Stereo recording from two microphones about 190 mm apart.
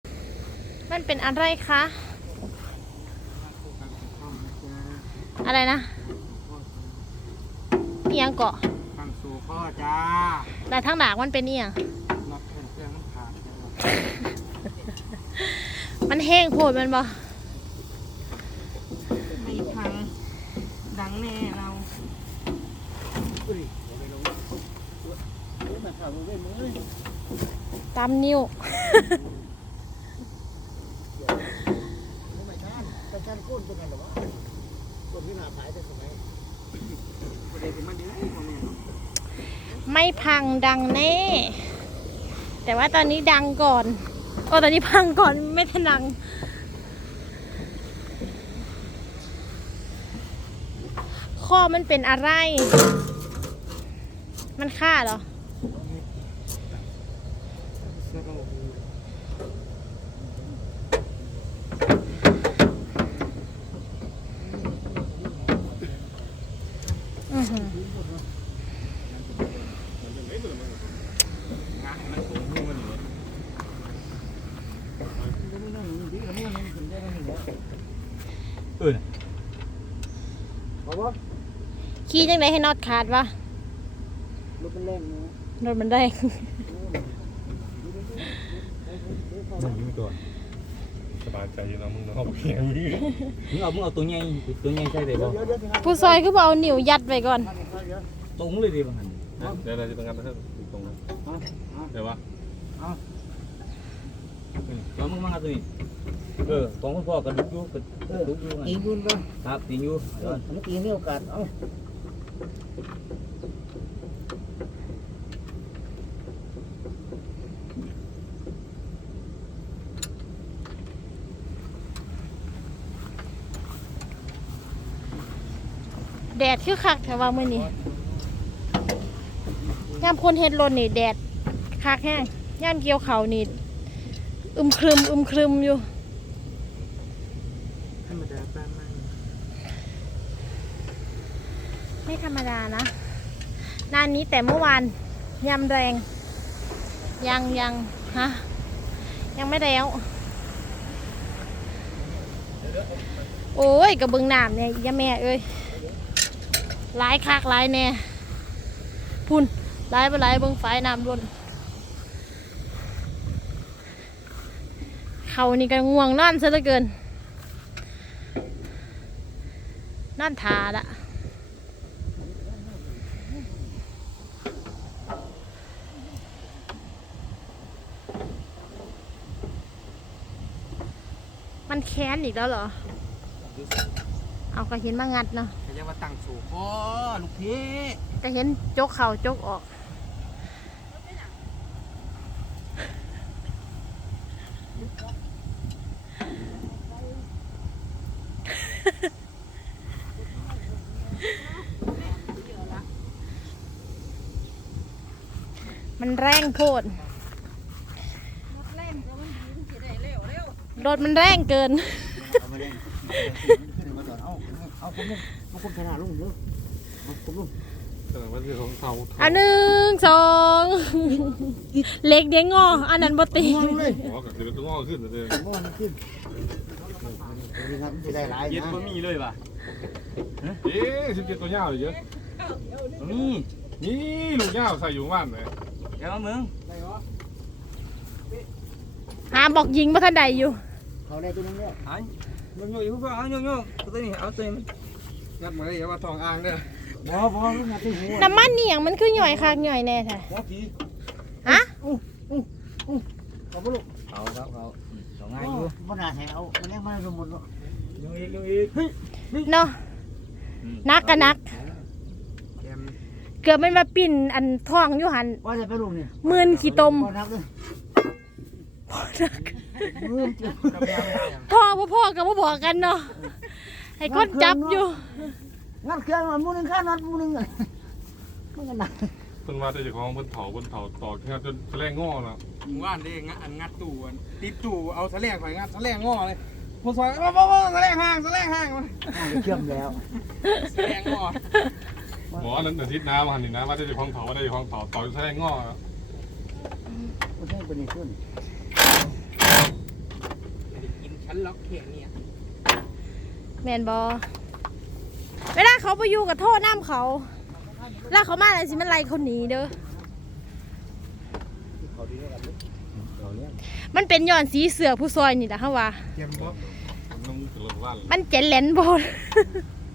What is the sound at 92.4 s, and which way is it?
Speech, 35° right (ahead or behind).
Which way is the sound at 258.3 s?
30° right (ahead or behind).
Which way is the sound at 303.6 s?
5° left (ahead or behind).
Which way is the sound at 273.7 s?
Centre (ahead or behind).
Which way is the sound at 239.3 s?
5° left (ahead or behind).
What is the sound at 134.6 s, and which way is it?
Speech, 5° left (ahead or behind).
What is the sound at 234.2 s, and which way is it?
Speech, 25° left (ahead or behind).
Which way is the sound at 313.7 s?
Centre (ahead or behind).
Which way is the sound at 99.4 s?
15° right (ahead or behind).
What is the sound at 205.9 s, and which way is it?
Speech, 10° left (ahead or behind).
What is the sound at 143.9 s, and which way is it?
Speech, 10° left (ahead or behind).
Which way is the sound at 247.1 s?
40° left (ahead or behind).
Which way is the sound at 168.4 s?
60° right (ahead or behind).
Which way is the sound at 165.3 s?
5° left (ahead or behind).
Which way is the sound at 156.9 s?
5° right (ahead or behind).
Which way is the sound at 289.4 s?
15° right (ahead or behind).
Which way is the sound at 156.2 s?
60° right (ahead or behind).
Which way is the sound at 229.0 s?
5° left (ahead or behind).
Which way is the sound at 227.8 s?
30° left (ahead or behind).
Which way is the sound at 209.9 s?
60° right (ahead or behind).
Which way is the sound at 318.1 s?
5° left (ahead or behind).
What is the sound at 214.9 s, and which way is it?
Speech, centre (ahead or behind).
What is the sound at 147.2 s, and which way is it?
A woman's voice, centre (ahead or behind).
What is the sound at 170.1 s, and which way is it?
Speech, centre (ahead or behind).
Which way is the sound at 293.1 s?
30° left (ahead or behind).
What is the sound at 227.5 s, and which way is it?
Speech, 15° left (ahead or behind).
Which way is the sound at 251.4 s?
Centre (ahead or behind).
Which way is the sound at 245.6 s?
20° left (ahead or behind).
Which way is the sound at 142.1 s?
10° left (ahead or behind).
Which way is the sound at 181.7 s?
10° left (ahead or behind).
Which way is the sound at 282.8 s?
Centre (ahead or behind).